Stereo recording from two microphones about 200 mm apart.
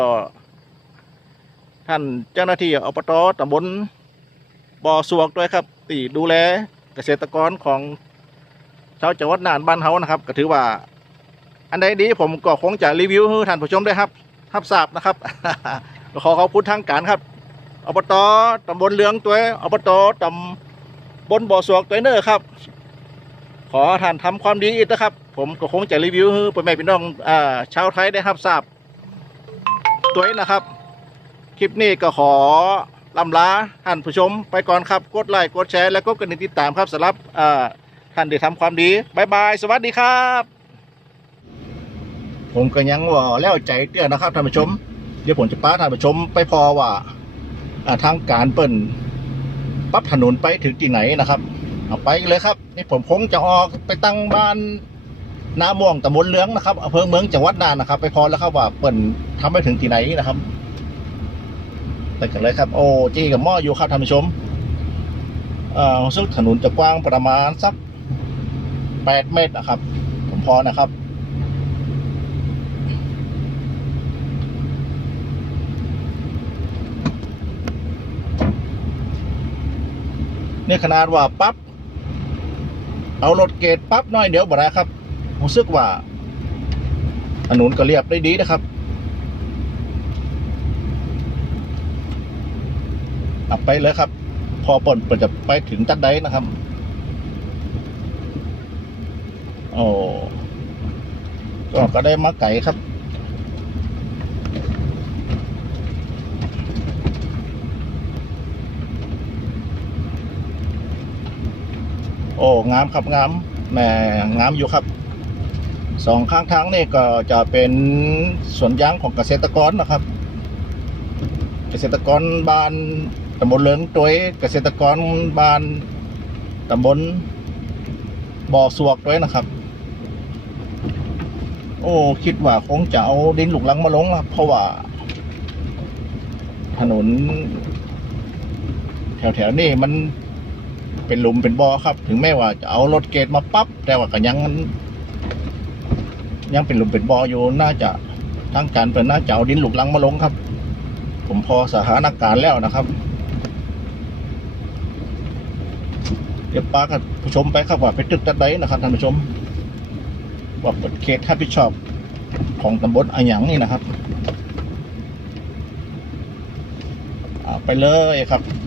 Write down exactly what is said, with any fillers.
ท่านเจ้าหน้าที่อบต.ตำบลบ่อสวกด้วยครับที่ดูแลเกษตรกรของชาวจังหวัดน่านบ้านเฮานะครับก็ถือว่าอันใดดีผมก็คงจะรีวิวให้ท่านผู้ชมได้ครับรับทราบนะครับ ขอขอบคุณทางการครับอบต.ตำบลเลืองตัวอบต.ตำบลบ่อสวกตัวเนอร์ครับขอท่านทำความดีอีกนะครับผมก็คงจะรีวิวให้พ่อแม่พี่น้องอ่าชาวไทยได้รับทราบตัวนี้นะครับคลิปนี้ก็ขอลำลาท่านผู้ชมไปก่อนครับกดไลค์กดแชร์และกดกระดิ่งติดตามครับสำหรับอ่าท่านได้ทำความดีบ๊ายบายสวัสดีครับผมก็ยังว่าแล้วใจเตี้ยนะครับท่านผู้ชมเดี๋ยวผมจะป้าท่านผู้ชมไปพอว่าทางการเปิ่นปรับถนนไปถึงที่ไหนนะครับเอาไปเลยครับนี่ผมคงจะออกไปตั้งบ้านนาม่วงตำบลเลืองนะครับอำเภอเมืองจังหวัดน่านนะครับไปพอแล้วครับว่าเปิ่นทำไปถึงที่ไหนนะครับไปกันเลยครับโอ้จี้กับหม้ออยู่ครับท่านผู้ชมเอ่อซึ่งถนนจะกว้างประมาณสักแปดเมตรนะครับผมพอนะครับนี่ขนาดว่าปั๊บเอารถเกตปั๊บน้อยเดี๋ยวบ่ได้ครับผมซึกว่าถนนก็เรียบได้ดีนะครับอับไปเลยครับพอป่นจะไปถึงตัดได้นะครับโอ้ก็ได้มาไก่ครับโอ้งามครับงามแหมงามอยู่ครับสองข้างทางนี่ก็จะเป็นสวนยางของเกษตรกรนะครับเกษตรกรบ้านตำบลเลืองตัวเกษตรกรบ้านตำบลบ่อสวกด้วยนะครับโอ้คิดว่าคงจะเอาดินหลุกลังมาลงครับเพราะว่าถนนแถวๆนี่มันเป็นหลุมเป็นบ่อครับถึงแม้ว่าจะเอารถเกตมาปั๊บแต่ว่าก็ยังยังเป็นหลุมเป็นบ่ออยู่น่าจะทางการเป็นน่าจะเอาดินหลุกลังมาลงครับผมพอสถานการณ์แล้วนะครับเดี๋ยวป้ากับผู้ชมไปครับว่าไปตึกตัดได้นะครับท่านผู้ชมว่าเปิดเขตรับผิดชอบของตำบลอะหยังนี่นะครับไปเลยครับ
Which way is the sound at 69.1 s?
25° right (ahead or behind).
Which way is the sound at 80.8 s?
25° right (ahead or behind).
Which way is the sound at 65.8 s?
25° right (ahead or behind).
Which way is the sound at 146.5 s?
30° right (ahead or behind).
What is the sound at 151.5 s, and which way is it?
Speech, 25° right (ahead or behind).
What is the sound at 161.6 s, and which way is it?
Speech, 30° right (ahead or behind).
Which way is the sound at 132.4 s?
30° right (ahead or behind).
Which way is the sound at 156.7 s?
25° right (ahead or behind).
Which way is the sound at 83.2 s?
25° right (ahead or behind).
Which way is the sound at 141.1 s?
25° right (ahead or behind).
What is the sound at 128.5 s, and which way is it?
Speech, 25° right (ahead or behind).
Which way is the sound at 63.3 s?
15° right (ahead or behind).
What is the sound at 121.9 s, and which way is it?
Speech, 25° right (ahead or behind).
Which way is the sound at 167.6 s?
35° right (ahead or behind).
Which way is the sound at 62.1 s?
15° right (ahead or behind).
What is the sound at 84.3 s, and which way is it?
Speech, 25° right (ahead or behind).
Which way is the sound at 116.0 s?
25° right (ahead or behind).